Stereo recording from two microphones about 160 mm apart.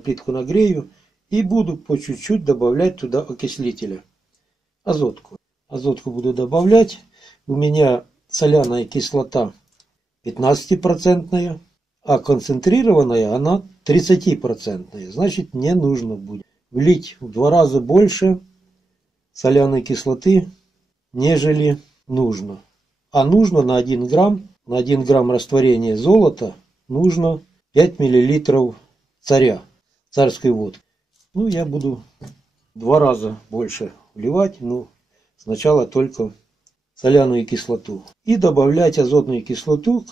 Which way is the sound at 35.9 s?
20° left (ahead or behind).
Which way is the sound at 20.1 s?
25° left (ahead or behind).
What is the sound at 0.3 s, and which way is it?
Speech, 25° left (ahead or behind).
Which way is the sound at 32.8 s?
15° left (ahead or behind).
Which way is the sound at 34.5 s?
Centre (ahead or behind).